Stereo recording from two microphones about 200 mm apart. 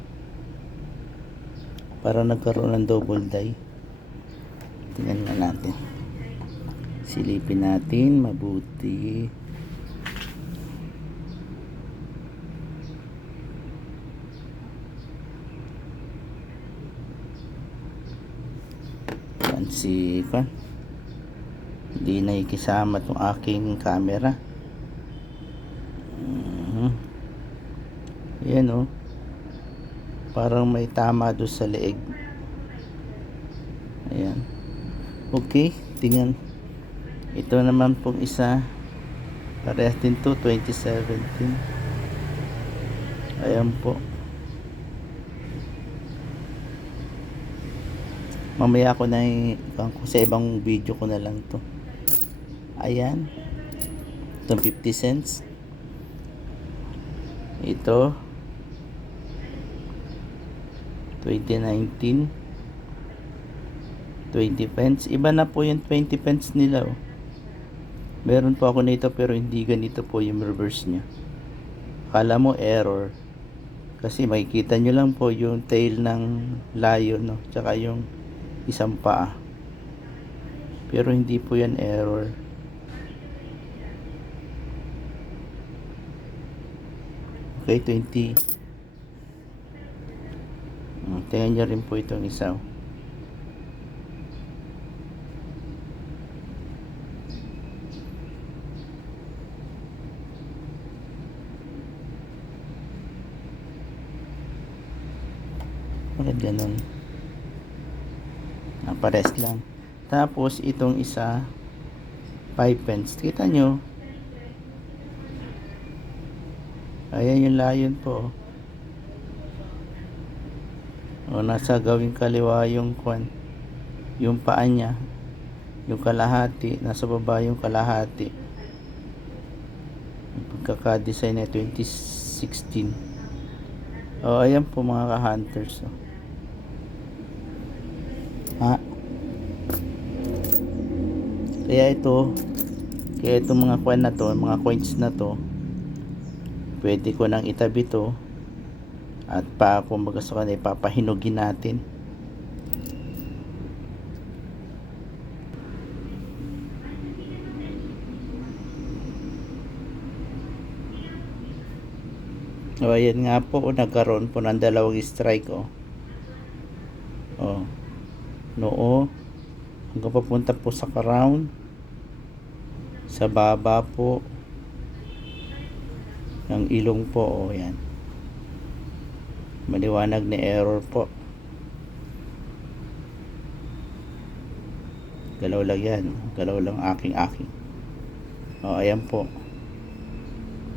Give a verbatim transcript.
para nagkaroon ng double die. Tingnan na natin, silipin natin mabuti. Yan si kan, hindi na ikisama itong aking camera. Mm-hmm. Yan o, parang may tama doon sa leeg. Ayan. Okay, tingnan. Ito naman pong isa, parehas din to, twenty seventeen. Ayan po. Mamaya ko na sa ibang video ko na lang to. Ayan. Itong fifty cents. Ito twenty nineteen, twenty pence. Iba na po yung twenty pence nila oh. Meron po ako nito pero hindi ganito po yung reverse nya. Kala mo error kasi makikita nyo lang po yung tail ng lion no? Tsaka yung isang paa, pero hindi po yan error. Okay, twenty. Tingnan nyo rin po itong isa. Bakit ganun? Ah, pares lang. Tapos itong isa, five pence. Kita nyo? Ayan yung lion po. O, nasa gawing kaliwa yung kwan, yung paa niya, yung kalahati, nasa baba yung kalahati. Pagkaka-design na twenty sixteen. O, ayan po mga ka-hunters. O. Ha? Kaya ito, kaya itong mga kwan na to, mga coins na to, pwede ko nang itabi to. At pa kumbaga sa kanila ipapahinugin natin. O ayan nga po, nagkaroon po ng dalawang strike o. O. Noo. Hanggang papunta po sa crown. Sa baba po. Ng ilong po o yan. Maliwanag na error po. Galaw lang yan. Galaw lang aking aking. O, ayan po.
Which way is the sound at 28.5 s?
5° left (ahead or behind).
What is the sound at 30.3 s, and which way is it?
A man's voice, 5° left (ahead or behind).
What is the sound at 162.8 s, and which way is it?
Speech, 5° left (ahead or behind).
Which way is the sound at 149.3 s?
5° left (ahead or behind).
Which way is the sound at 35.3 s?
20° left (ahead or behind).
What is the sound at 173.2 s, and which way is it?
A man's voice, 5° left (ahead or behind).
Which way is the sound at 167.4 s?
Centre (ahead or behind).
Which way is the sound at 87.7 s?
15° left (ahead or behind).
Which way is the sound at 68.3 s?
5° left (ahead or behind).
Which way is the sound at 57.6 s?
5° left (ahead or behind).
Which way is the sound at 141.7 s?
20° left (ahead or behind).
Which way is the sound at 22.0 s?
Centre (ahead or behind).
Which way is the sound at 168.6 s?
5° left (ahead or behind).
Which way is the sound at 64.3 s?
5° left (ahead or behind).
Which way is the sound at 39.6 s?
Centre (ahead or behind).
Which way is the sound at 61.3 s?
5° left (ahead or behind).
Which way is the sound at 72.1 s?
10° left (ahead or behind).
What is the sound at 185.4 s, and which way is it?
A man's voice, 5° left (ahead or behind).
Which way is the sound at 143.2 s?
5° left (ahead or behind).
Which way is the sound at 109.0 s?
15° left (ahead or behind).